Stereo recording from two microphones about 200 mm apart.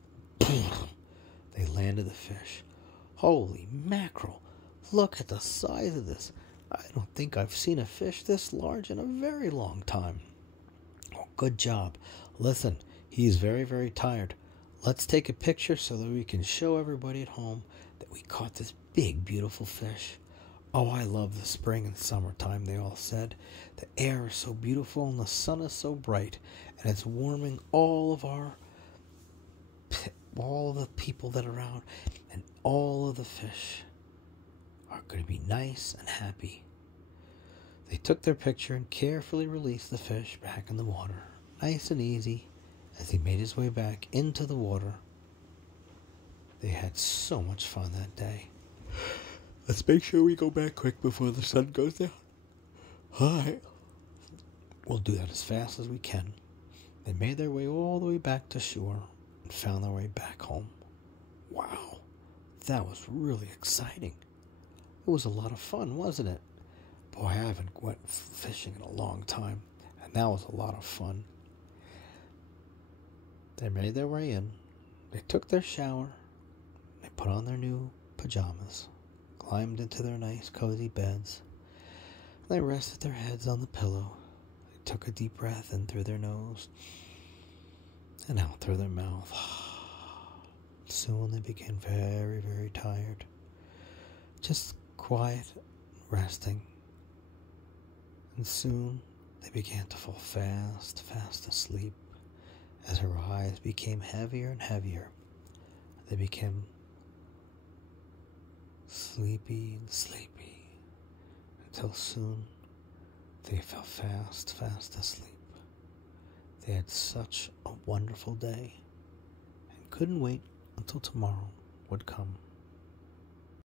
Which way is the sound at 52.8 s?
45° left (ahead or behind).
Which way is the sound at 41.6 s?
50° left (ahead or behind).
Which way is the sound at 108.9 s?
45° left (ahead or behind).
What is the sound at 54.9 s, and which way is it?
Speech, 45° left (ahead or behind).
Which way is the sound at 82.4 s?
45° left (ahead or behind).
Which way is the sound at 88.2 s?
50° left (ahead or behind).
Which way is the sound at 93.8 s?
50° left (ahead or behind).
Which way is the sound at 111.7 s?
45° left (ahead or behind).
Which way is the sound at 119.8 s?
50° left (ahead or behind).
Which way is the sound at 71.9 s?
50° left (ahead or behind).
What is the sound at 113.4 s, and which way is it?
Speech, 45° left (ahead or behind).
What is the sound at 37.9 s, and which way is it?
Speech, 45° left (ahead or behind).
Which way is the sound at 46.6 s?
50° left (ahead or behind).